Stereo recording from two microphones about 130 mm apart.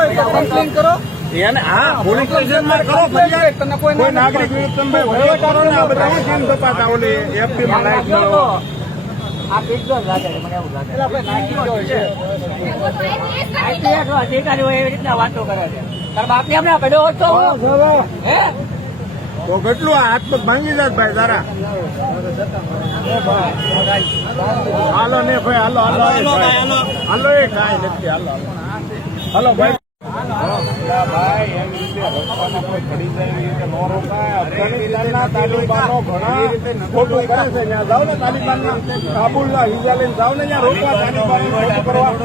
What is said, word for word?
Complain કરો એને હા પોલીસ સ્ટેશનમાં કરો ફરિયાદ. તને કોઈ નાગરિક તમે વહીવટ કરો ને આ બધા કેમ કપાતા ઓલી એફપી માં લાઈટ કરો આ કેટલો લાગે છે મને એવું લાગે એટલે આપણે નાખી દો છે આઈપીએસ અધિકારીઓ એવી રીતના વાતો કરે છે તાર બાપી આપણે પડ્યો હોત તો હે તો કેટલું હાથ પગ ભાંગી જાય ભાઈ તારા. હાલો ને ભાઈ હાલો હાલો હાલો એ કાંઈ નથી હાલો હાલો ભાઈ ભાઈ એમ રીતે રસ્તાને કોઈ ચડી જાય એવી રીતે ન રોકાય. અફઘાનિસ્તાનના તાલિબાનો ઘણા ખોટું કરે છે. ત્યાં જાઓ ને તાલિબાનના કાબુલના હિજા લઈને જાઓ ને ત્યાં રોકવા તાલિબાન કરવા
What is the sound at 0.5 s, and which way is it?
Speech, centre (ahead or behind).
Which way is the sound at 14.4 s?
15° right (ahead or behind).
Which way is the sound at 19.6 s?
25° right (ahead or behind).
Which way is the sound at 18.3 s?
40° right (ahead or behind).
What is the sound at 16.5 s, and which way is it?
A man's voice, 20° right (ahead or behind).